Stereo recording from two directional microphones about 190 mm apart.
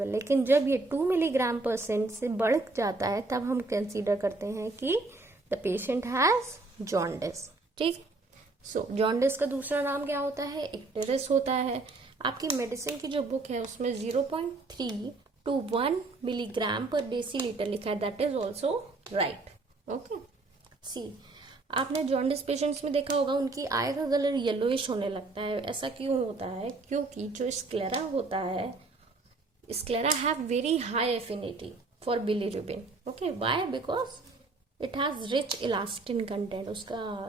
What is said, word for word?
लेकिन जब ये टू मिलीग्राम परसेंट से बढ़ जाता है तब हम कंसीडर करते हैं कि द पेशेंट हैज जॉन्डिस। ठीक, सो जॉन्डिस का दूसरा नाम क्या होता है? इक्टेरिस होता है। आपकी मेडिसिन की जो बुक है उसमें zero point three to one milligram पर डेसीलीटर लिखा है, that is also right. Okay, सी आपने जॉन्डिस पेशेंट्स में देखा होगा उनकी आई का कलर येलोइश होने लगता है। ऐसा क्यों होता है? क्योंकि जो स्क्लेरा होता है, sclera have very high affinity for bilirubin. Okay, why? Because it has rich elastin content. उसका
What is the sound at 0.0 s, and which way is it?
A woman's voice, 15° right (ahead or behind).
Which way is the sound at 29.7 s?
30° right (ahead or behind).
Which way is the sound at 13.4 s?
40° right (ahead or behind).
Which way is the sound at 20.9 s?
25° right (ahead or behind).